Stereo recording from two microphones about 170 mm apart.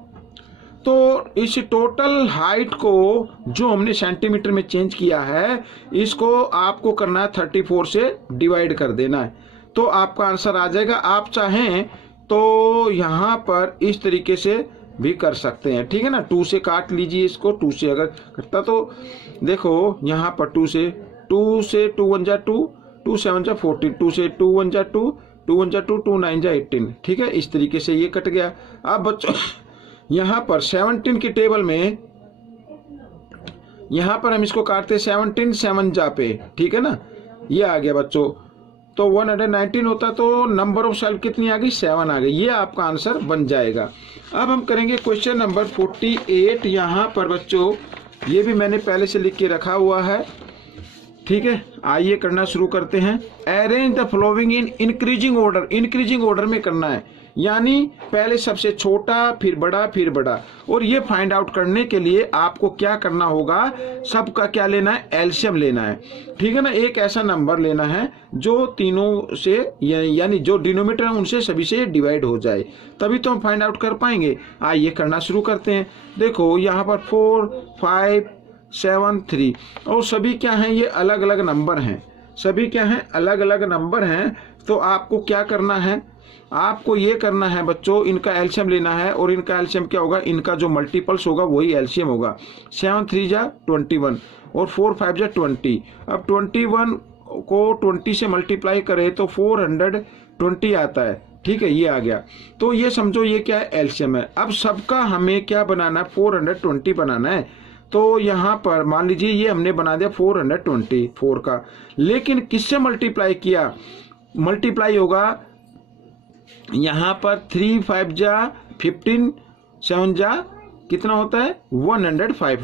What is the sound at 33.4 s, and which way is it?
Speech, 30° left (ahead or behind).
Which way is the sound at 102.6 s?
40° left (ahead or behind).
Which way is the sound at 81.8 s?
35° left (ahead or behind).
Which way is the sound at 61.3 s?
40° left (ahead or behind).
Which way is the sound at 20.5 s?
30° left (ahead or behind).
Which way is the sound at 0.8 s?
30° left (ahead or behind).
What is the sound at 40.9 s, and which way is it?
Speech, 35° left (ahead or behind).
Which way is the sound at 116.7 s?
40° left (ahead or behind).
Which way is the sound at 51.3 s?
40° left (ahead or behind).